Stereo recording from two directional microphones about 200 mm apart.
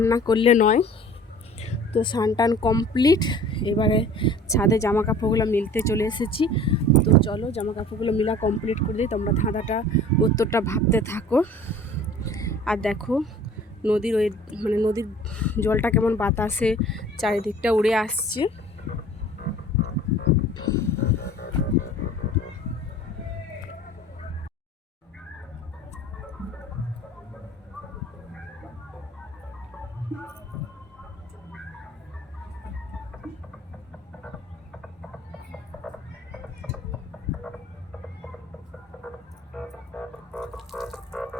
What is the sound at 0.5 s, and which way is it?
Speech, 35° left (ahead or behind).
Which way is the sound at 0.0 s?
15° left (ahead or behind).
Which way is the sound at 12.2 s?
15° left (ahead or behind).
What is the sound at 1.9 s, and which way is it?
A woman's voice, 25° left (ahead or behind).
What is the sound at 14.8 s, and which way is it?
Speech, 15° right (ahead or behind).